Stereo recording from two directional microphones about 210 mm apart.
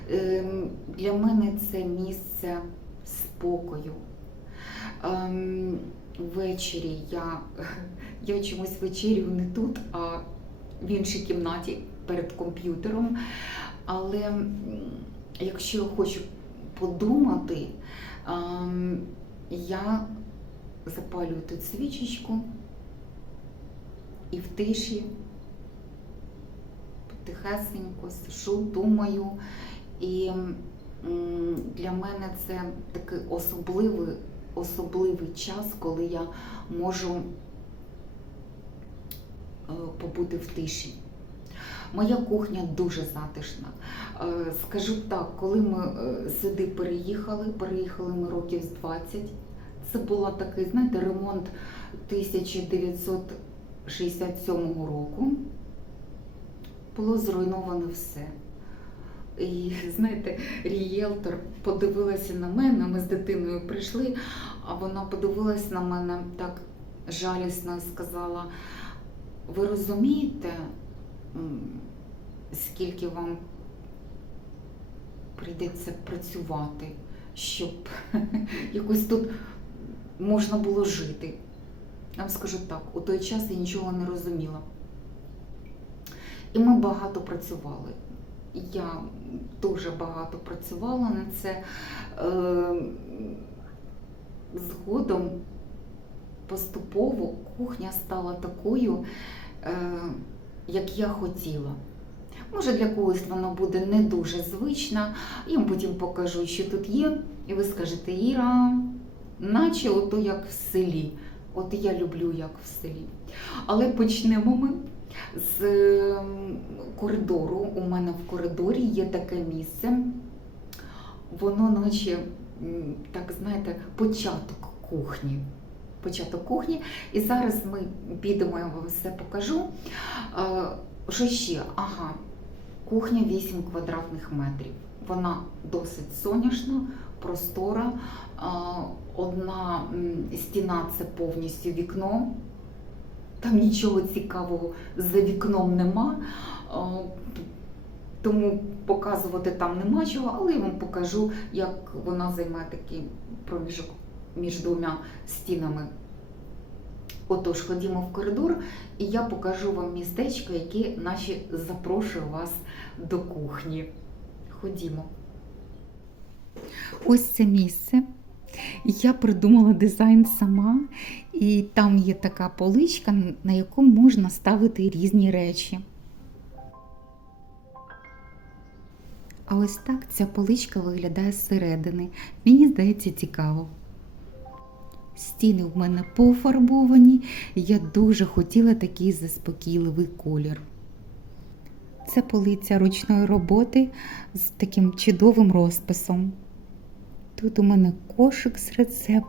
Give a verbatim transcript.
Для мене це місце спокою. Ввечері я, я чомусь вечерю не тут, а в іншій кімнаті перед комп'ютером. Але якщо я хочу подумати, я запалюю тут свічечку і в тиші тихесенько сижу, думаю. І для мене це такий особливий, особливий час, коли я можу побути в тиші. Моя кухня дуже затишна. Скажу так, коли ми сюди переїхали, переїхали ми років з двадцять, це був такий, знаєте, ремонт тисяча дев'ятсот шістдесят сьомого року. Було зруйновано все. І, знаєте, рієлтор подивилася на мене, ми з дитиною прийшли, а вона подивилась на мене так жалісно і сказала: ви розумієте, скільки вам прийдеться працювати, щоб якось тут можна було жити? Я вам скажу так, у той час я нічого не розуміла. І ми багато працювали. Я дуже багато працювала на це. Згодом поступово кухня стала такою, як я хотіла. Може, для когось вона буде не дуже звична. Я вам потім покажу, що тут є. І ви скажете: Іра, наче ото як в селі. От я люблю як в селі. Але почнемо ми з коридору. У мене в коридорі є таке місце. Воно наче, так знаєте, початок кухні. Початок кухні. І зараз ми підемо, я вам все покажу. Що ще? Ага, кухня вісім квадратних метрів. Вона досить сонячна, простора. Одна стіна – це повністю вікно. Там нічого цікавого за вікном нема, тому показувати там нема чого, але я вам покажу, як вона займає такий проміжок між двома стінами. Отож, ходімо в коридор, і я покажу вам містечко, яке наче запрошує вас до кухні. Ходімо. Ось це місце. Я придумала дизайн сама, і там є така поличка, на яку можна ставити різні речі. А ось так ця поличка виглядає зсередини. Мені здається, цікаво. Стіни в мене пофарбовані, я дуже хотіла такий заспокійливий колір. Це полиця ручної роботи з таким чудовим розписом. Тут у мене кошик з рецептами.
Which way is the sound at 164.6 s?
Centre (ahead or behind).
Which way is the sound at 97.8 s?
Centre (ahead or behind).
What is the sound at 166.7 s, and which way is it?
A woman's voice, 40° right (ahead or behind).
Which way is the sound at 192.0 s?
45° right (ahead or behind).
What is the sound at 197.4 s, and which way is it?
A woman's voice, 40° right (ahead or behind).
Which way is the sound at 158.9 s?
5° left (ahead or behind).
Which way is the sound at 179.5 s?
45° right (ahead or behind).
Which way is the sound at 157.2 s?
5° left (ahead or behind).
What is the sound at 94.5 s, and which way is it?
Speech, centre (ahead or behind).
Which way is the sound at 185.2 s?
45° right (ahead or behind).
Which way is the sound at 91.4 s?
Centre (ahead or behind).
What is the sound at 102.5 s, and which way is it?
Speech, centre (ahead or behind).